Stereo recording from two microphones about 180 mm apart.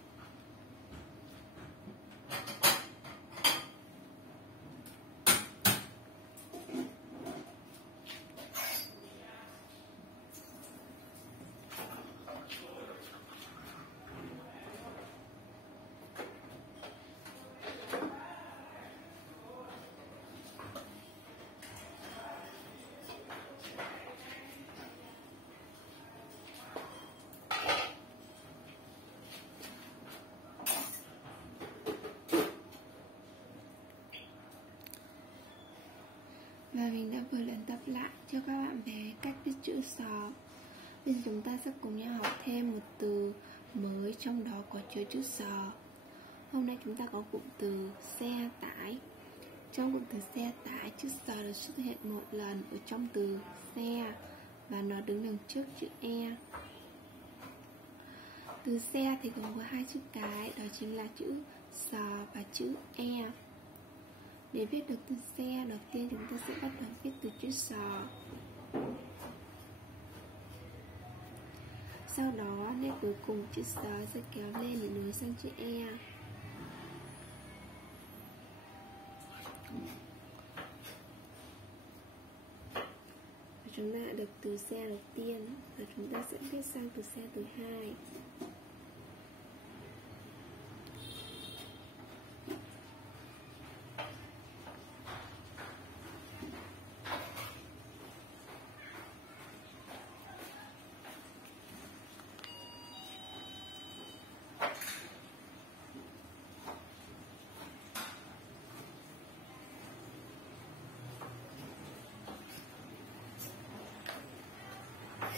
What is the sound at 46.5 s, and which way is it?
A woman's voice, 50° right (ahead or behind).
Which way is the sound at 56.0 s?
50° right (ahead or behind).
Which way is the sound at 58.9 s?
50° right (ahead or behind).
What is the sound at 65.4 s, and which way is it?
A woman's voice, 50° right (ahead or behind).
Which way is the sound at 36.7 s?
50° right (ahead or behind).